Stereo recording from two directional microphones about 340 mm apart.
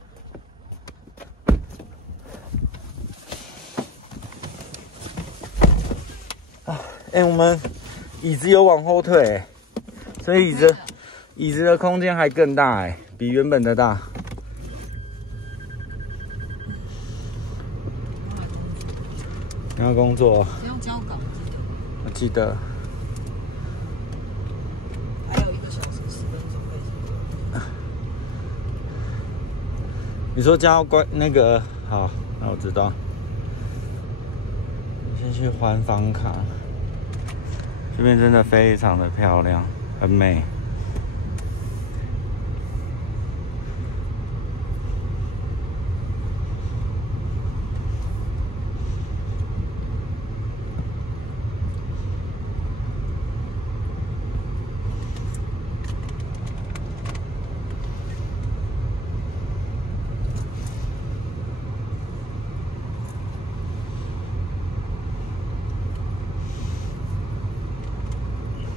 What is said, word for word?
啊，哎、欸，我们椅子有往后退、欸，所以椅子椅子的空间还更大哎、欸，比原本的大。你要工作？不用交稿，我记得。还有一个小时十分钟可以。你说交关那个好，那我知道。先去还房卡。这边真的非常的漂亮，很美。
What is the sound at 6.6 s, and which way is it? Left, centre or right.
Speech, centre.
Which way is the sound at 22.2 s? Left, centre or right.
Centre.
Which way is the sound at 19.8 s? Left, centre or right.
Left.